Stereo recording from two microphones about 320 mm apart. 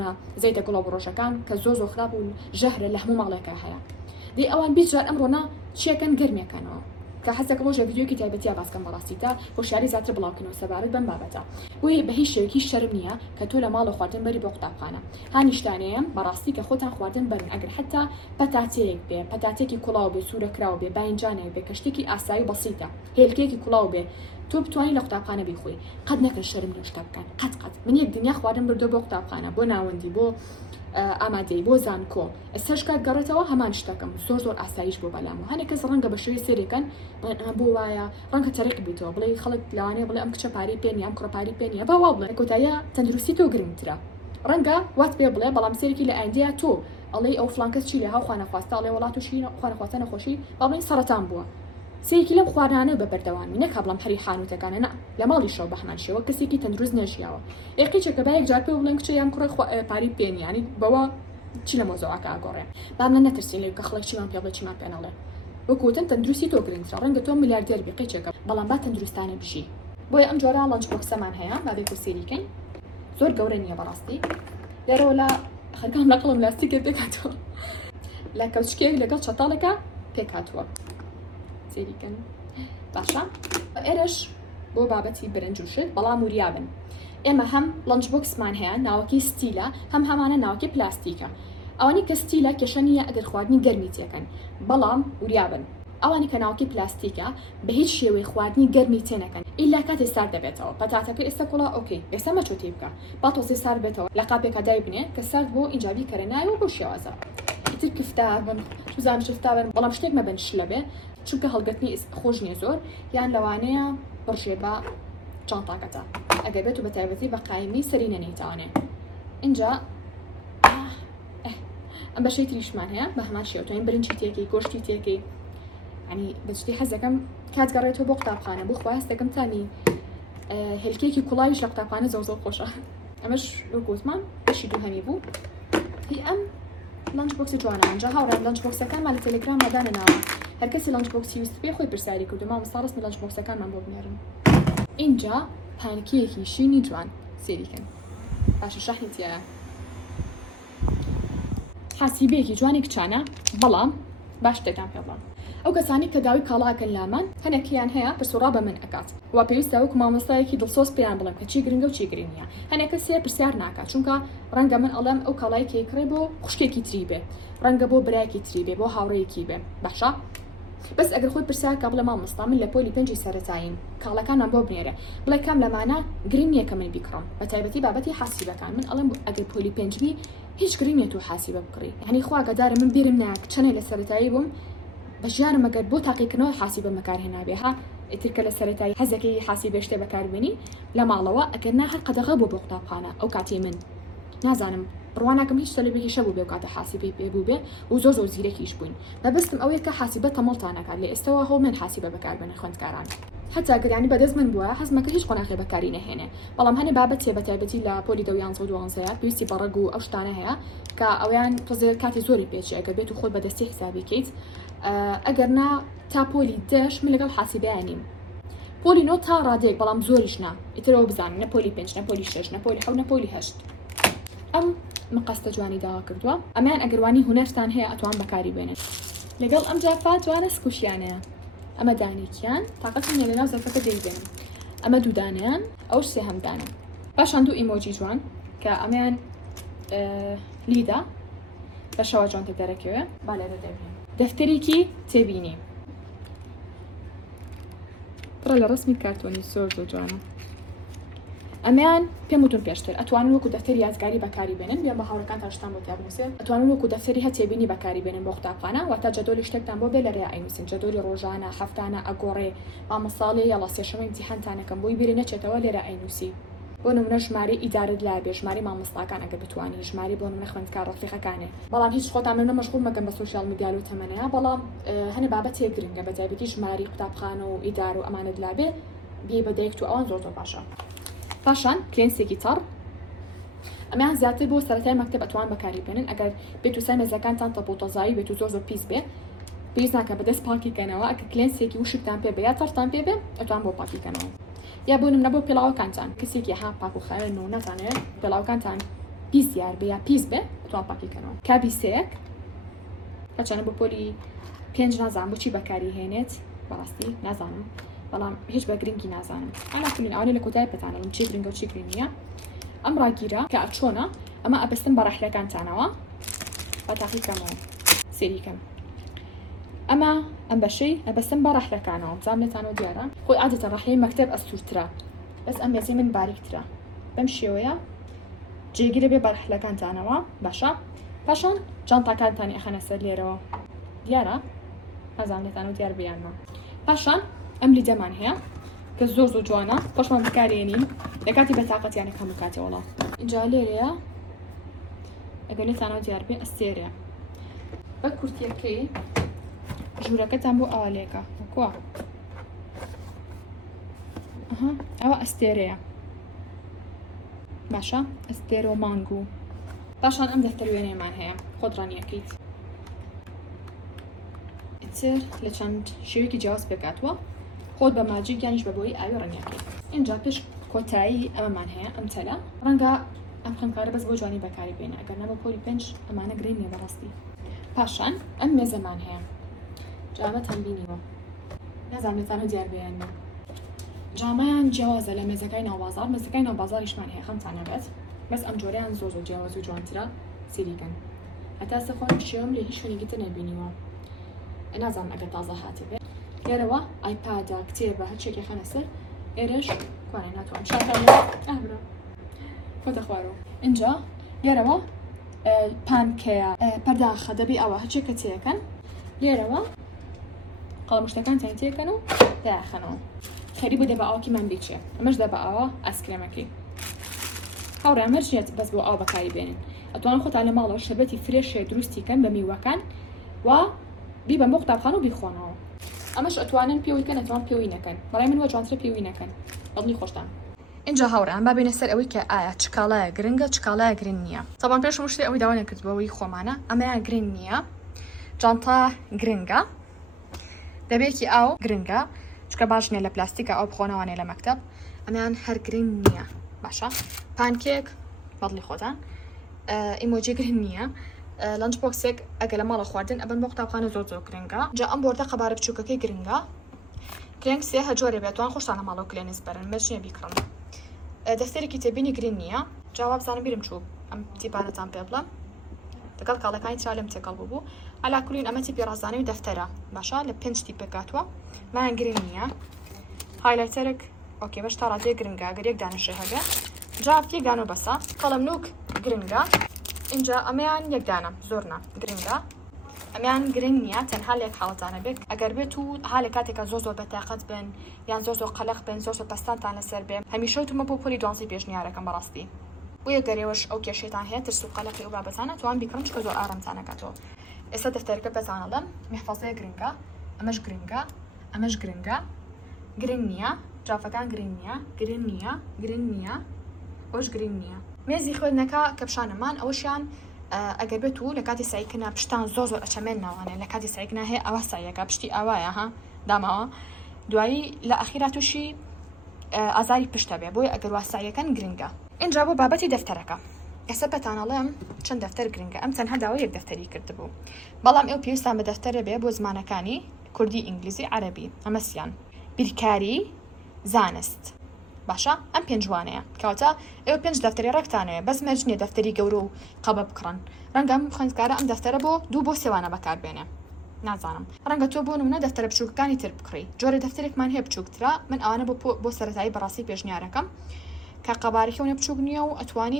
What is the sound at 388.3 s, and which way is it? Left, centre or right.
A woman's voice, left.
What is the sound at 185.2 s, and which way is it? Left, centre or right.
A woman's voice, centre.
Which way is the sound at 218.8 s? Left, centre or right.
Centre.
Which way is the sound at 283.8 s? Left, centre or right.
Centre.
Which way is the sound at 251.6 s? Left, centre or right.
Centre.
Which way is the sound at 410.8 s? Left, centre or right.
Centre.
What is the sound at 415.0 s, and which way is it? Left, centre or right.
A woman's voice, centre.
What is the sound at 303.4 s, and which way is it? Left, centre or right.
A woman's voice, centre.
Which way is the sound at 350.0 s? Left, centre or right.
Centre.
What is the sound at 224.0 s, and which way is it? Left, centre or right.
Typewriter, centre.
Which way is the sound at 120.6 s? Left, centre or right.
Centre.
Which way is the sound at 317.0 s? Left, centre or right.
Centre.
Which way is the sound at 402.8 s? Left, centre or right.
Centre.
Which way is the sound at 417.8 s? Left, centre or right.
Centre.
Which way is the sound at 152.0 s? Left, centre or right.
Centre.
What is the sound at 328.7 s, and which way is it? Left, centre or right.
A woman's voice, centre.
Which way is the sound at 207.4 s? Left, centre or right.
Centre.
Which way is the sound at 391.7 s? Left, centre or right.
Centre.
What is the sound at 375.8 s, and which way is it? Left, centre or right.
A woman's voice, left.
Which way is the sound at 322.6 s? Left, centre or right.
Centre.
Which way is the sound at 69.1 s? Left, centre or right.
Centre.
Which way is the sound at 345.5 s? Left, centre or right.
Centre.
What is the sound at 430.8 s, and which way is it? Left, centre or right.
A woman's voice, centre.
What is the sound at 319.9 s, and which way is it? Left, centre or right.
A woman's voice, centre.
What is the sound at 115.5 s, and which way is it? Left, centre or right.
A woman's voice, centre.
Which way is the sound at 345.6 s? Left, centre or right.
Centre.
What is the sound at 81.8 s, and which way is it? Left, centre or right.
A woman's voice, centre.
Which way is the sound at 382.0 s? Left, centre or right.
Centre.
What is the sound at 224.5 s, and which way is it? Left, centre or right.
A woman's voice, centre.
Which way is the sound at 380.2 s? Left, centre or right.
Centre.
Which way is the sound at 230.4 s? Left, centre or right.
Centre.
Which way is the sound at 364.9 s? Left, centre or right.
Centre.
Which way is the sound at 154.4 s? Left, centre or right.
Centre.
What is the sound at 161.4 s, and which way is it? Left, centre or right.
A woman's voice, centre.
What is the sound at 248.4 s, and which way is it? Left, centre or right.
Speech, centre.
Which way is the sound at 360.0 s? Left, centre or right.
Centre.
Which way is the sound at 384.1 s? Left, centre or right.
Centre.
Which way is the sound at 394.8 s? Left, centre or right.
Centre.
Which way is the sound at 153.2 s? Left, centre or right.
Centre.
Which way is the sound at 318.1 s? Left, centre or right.
Centre.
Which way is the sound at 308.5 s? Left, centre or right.
Centre.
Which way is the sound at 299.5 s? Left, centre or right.
Centre.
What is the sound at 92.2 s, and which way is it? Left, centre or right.
A woman's voice, centre.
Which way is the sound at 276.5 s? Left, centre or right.
Centre.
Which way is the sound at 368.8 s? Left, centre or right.
Centre.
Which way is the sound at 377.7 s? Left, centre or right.
Centre.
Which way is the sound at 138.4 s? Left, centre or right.
Centre.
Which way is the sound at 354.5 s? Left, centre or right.
Centre.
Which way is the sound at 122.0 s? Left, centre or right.
Centre.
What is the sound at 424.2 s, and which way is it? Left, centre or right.
A woman's voice, centre.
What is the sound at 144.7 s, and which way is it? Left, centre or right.
A woman's voice, centre.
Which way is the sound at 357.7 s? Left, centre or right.
Centre.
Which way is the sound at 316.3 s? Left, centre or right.
Centre.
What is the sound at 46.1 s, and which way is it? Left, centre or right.
A woman's voice, centre.